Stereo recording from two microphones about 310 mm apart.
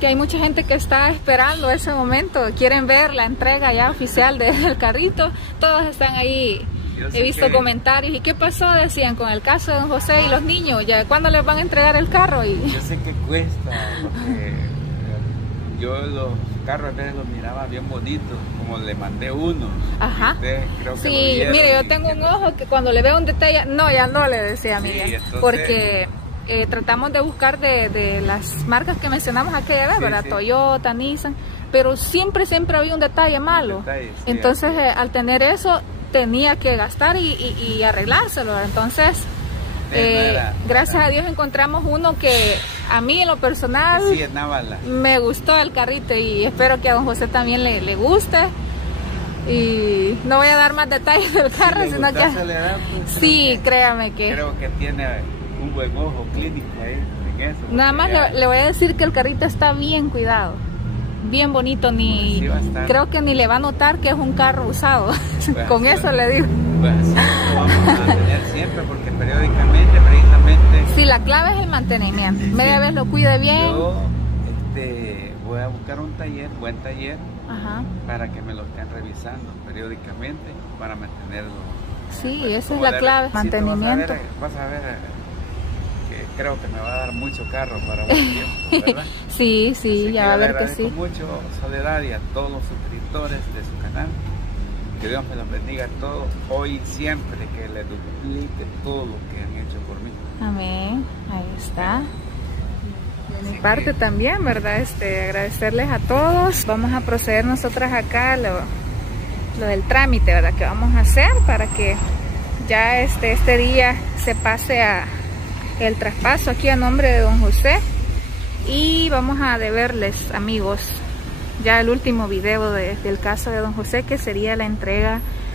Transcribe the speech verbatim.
Que hay mucha gente que está esperando ese momento, quieren ver la entrega ya oficial del carrito. Todos están ahí. He visto que... comentarios. ¿Y qué pasó? Decían con el caso de don José y los niños. ¿Ya cuándo les van a entregar el carro? Y... Yo sé que cuesta, porque yo los carros a veces los miraba bien bonitos, como le mandé uno. Ajá. Creo que sí, mire, yo tengo un ojo que cuando le veo un detalle, no, ya no le decía a Miguel, sí, entonces... porque eh, tratamos de buscar de, de las marcas que mencionamos aquella vez, sí, ¿verdad? Sí. Toyota, Nissan, pero siempre, siempre había un detalle malo. Un detalle, sí, entonces, eh, al tener eso, tenía que gastar y, y, y arreglárselo. Entonces, eh, era, gracias era. a Dios encontramos uno que a mí en lo personal sí, me gustó el carrito y espero que a don José también le, le guste. Y no voy a dar más detalles del carro, si sino que Soledad, pues, sí, que, créame que creo que tiene un buen ojo clínico ahí en eso. Nada más le, le voy a decir que el carrito está bien cuidado, bien bonito, ni sí, creo que ni le va a notar que es un carro usado. Pues, con eso pues, le digo. Pues así lo vamos a mantener siempre, porque periódicamente, precisamente. Sí, la clave es el mantenimiento. Sí, media vez lo cuide bien. Yo este, voy a buscar un taller, buen taller, ajá, para que me lo estén revisando periódicamente para mantenerlo. Sí, pues, esa es la clave, sí, mantenimiento. Vas a ver, vas a ver que creo que me va a dar mucho carro para un tiempo, ¿verdad? Sí, sí, así ya va a ver que sí. Mucho, Soledad, y a todos los suscriptores de su canal. Que Dios me los bendiga a todos, hoy y siempre, que les duplique todo lo que han hecho por mí. Amén, ahí está. De mi parte también, ¿verdad? Este, agradecerles a todos. Vamos a proceder nosotras acá lo, lo del trámite, ¿verdad? Que vamos a hacer para que ya este, este día se pase a el traspaso aquí a nombre de don José. Y vamos a deberles, amigos, ya el último video de, del caso de don José, que sería la entrega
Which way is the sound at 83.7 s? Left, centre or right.
Centre.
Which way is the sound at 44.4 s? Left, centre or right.
Centre.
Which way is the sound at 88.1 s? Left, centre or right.
Centre.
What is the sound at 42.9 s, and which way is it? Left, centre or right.
Speech, centre.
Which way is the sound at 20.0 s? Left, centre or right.
Centre.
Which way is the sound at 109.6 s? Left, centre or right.
Centre.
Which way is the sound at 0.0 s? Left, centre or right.
Centre.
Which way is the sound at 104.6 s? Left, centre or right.
Centre.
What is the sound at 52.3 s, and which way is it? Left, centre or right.
Speech, centre.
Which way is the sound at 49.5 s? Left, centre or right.
Centre.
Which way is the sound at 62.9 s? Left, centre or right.
Centre.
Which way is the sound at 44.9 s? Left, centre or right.
Centre.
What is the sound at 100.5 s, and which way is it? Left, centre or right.
Speech, centre.